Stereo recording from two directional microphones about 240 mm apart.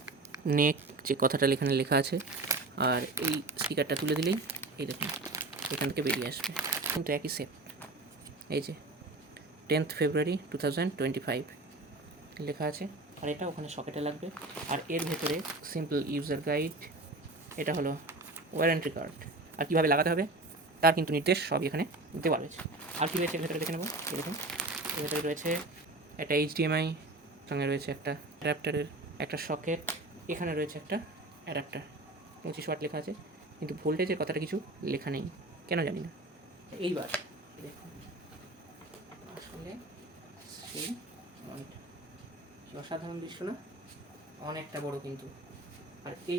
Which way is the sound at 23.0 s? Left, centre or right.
Right.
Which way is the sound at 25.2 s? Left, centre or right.
Right.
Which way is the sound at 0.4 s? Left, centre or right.
Right.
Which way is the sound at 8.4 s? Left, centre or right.
Right.